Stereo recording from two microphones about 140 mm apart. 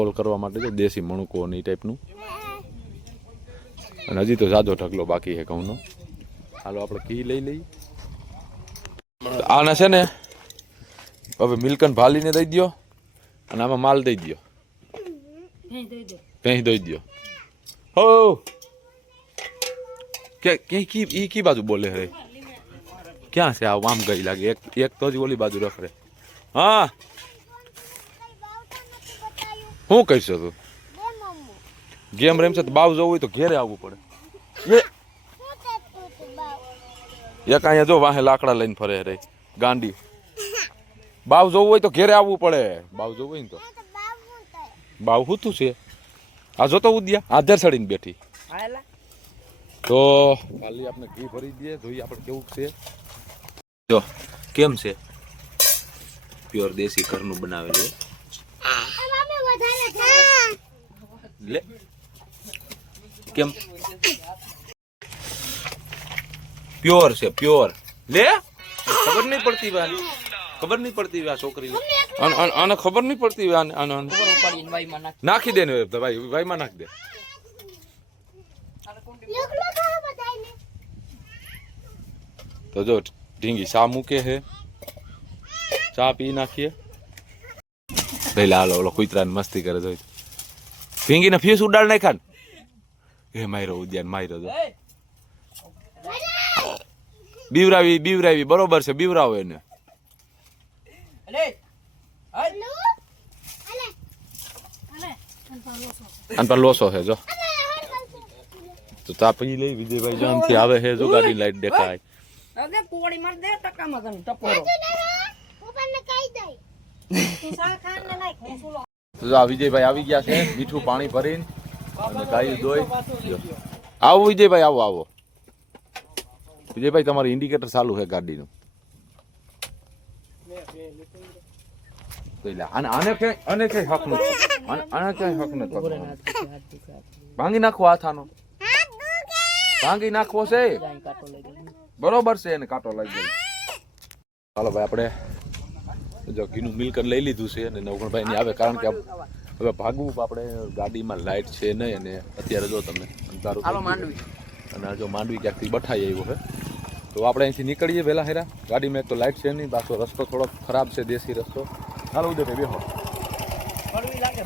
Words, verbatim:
Call કરવા માટે છે દેશી મણકો અને એ ટાઈપનું. અને હજી તો જાજો ઢગલો બાકી છે ઘઉંનો. હાલો આપણે ઘી લઈ લઈએ. આને છે ને હવે મિલ્કન ભાલીને દઈ દો અને આમાં માલ દઈ દો. ભેંસ દઈ દો. હો કે કી ઈ કી બાજુ બોલે રે? ક્યાં છે આમ ગઈ લાગે? એક એક તો જ ઓલી બાજુ રખડે. હા શું કહીશ તું? ગેમ રમશે તો બાવ જવું હોય તો ઘેરે આવવું પડે. એક અહીંયા જો વાહે લાકડા લઈને ફરે રે ગાંડી. બાવ જવું હોય તો ઘેરે આવવું પડે. બાવ જવું હોય ને તો બાવ હુતું છે. આ જોતો ઉદ્યા આધર ચડીને બેઠી. તો ખાલી આપણે ઘી ભરી દઈએ, જોઈએ આપણે કેવું છે. જો કેમ છે, પ્યોર દેશી ઘરનું બનાવેલું. લે કેમ પ્યોર છે, પ્યોર. લે ખબર નહીં પડતી ભાઈ, ખબર નહીં પડતી આ છોકરીને. આને ખબર નહીં પડતી નાખી દે ને ભાઈ, ભાઈમાં નાખી દે. તો જો ઢીંગી ચા મૂકે છે, ચા પી નાખીએ. પહેલા હાલો ઓલો કુતરાને મસ્તી કરે જોઈ. ઢીંગીને ફીસ ઉડાડ નાખાન. એ માર્યો ઉદ્યાન માર્યો. જો બીવરાવી બીવરાવી બરોબર છે, બીવરાવો એને. આન પર લોસો છે જો. તો ચા પી લઈ. વિજયભાઈ જામથી આવે છે જો, ગાડી લાઈટ દેખાય. વિજયભાઈ આવી ગયા છે મીઠું પાણી ભરીને અને ગાયું દોઈ. આવો વિજયભાઈ, આવો આવો. વિજયભાઈ તમારું ઇન્ડિકેટર ચાલુ છે ગાડીનું. આને કઈ આને કઈ હક નથી, આને કઈ હક નથી. ભાંગી નાખો હાથ આનો, ભાંગી નાખવો છે. બરોબર છે, એને કાંટો લાગી જાય. ચાલો ભાઈ આપણે જો ઘીનું મિલ્કન લઈ લીધું છે અને નવગણભાઈ ની આવે, કારણ કે હવે ભાગવું આપણે. ગાડીમાં લાઈટ છે નહીં અને અત્યારે જો તમે અંધારું અને જો માંડવી ક્યાંકથી બઠાઈ આવ્યો છે. તો આપણે અહીંથી નીકળીએ વહેલા હેરા. ગાડીમાં એક તો લાઈટ છે નહીં, પાછો રસ્તો થોડો ખરાબ છે, દેશી રસ્તો. હાલો ઉદય બેહો.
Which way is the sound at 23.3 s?
10° left (ahead or behind).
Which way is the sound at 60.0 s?
55° left (ahead or behind).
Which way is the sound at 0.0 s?
5° right (ahead or behind).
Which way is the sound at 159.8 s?
Centre (ahead or behind).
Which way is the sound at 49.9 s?
55° left (ahead or behind).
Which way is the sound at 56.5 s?
Centre (ahead or behind).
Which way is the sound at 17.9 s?
25° right (ahead or behind).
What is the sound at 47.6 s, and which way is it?
Speech, 10° left (ahead or behind).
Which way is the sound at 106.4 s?
5° right (ahead or behind).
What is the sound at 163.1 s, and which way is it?
Engine, 40° left (ahead or behind).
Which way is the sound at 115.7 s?
85° right.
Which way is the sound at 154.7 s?
Centre (ahead or behind).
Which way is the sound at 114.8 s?
90° right.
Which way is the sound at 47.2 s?
30° left (ahead or behind).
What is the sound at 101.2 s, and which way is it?
Speech, 5° left (ahead or behind).